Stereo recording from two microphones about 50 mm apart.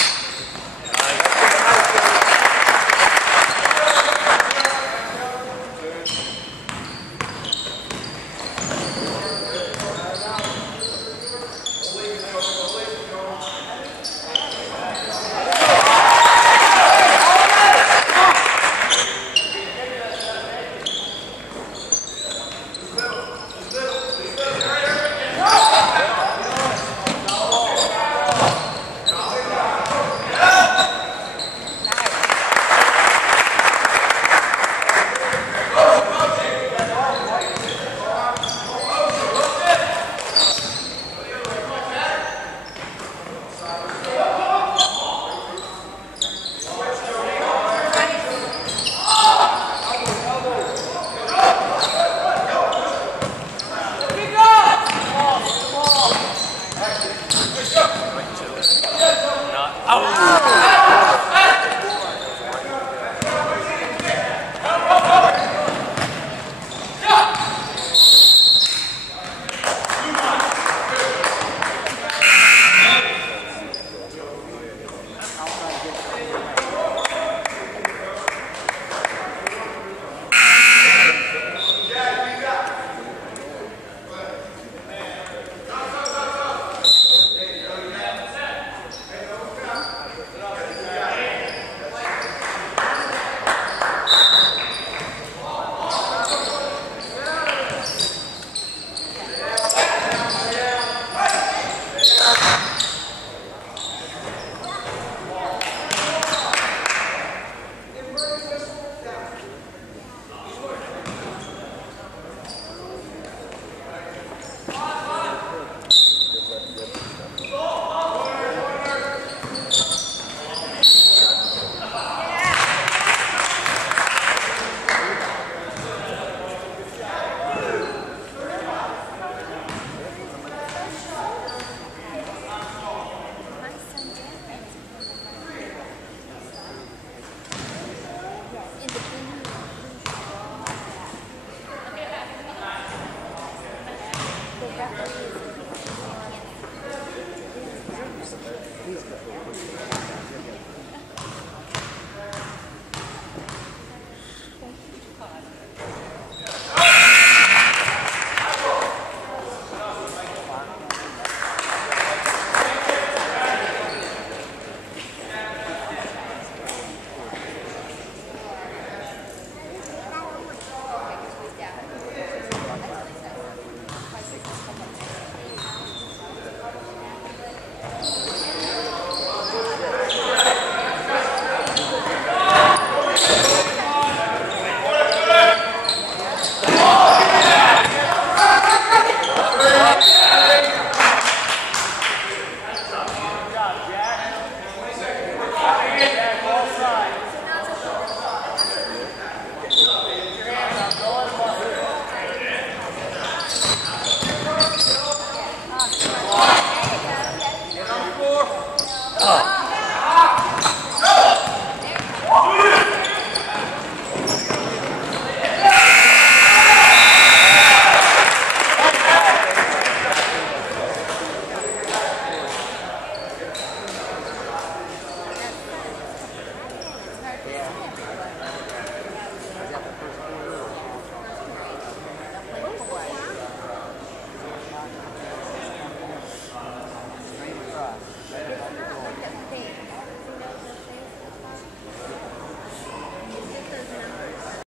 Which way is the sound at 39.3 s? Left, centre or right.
Centre.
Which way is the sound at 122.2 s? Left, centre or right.
Centre.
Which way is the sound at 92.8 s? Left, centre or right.
Right.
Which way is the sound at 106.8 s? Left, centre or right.
Left.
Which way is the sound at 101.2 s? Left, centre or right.
Centre.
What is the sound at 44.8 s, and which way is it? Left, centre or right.
Basketball bounce, centre.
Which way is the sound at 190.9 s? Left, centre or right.
Centre.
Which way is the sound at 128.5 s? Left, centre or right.
Centre.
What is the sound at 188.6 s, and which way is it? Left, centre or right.
Basketball bounce, centre.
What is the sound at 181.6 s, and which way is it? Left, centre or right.
Basketball bounce, centre.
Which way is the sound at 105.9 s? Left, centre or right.
Left.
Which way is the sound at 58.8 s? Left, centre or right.
Centre.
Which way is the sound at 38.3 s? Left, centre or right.
Centre.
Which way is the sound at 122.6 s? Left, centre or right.
Centre.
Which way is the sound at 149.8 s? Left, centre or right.
Centre.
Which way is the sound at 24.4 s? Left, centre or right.
Centre.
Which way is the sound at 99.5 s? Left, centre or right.
Centre.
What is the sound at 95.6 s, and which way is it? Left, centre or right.
Basketball bounce, centre.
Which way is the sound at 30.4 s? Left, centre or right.
Centre.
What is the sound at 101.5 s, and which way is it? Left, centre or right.
Basketball bounce, centre.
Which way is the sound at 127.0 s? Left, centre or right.
Centre.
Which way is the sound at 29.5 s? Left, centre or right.
Centre.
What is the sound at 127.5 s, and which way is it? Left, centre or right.
Basketball bounce, centre.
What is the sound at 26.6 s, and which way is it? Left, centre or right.
Basketball bounce, centre.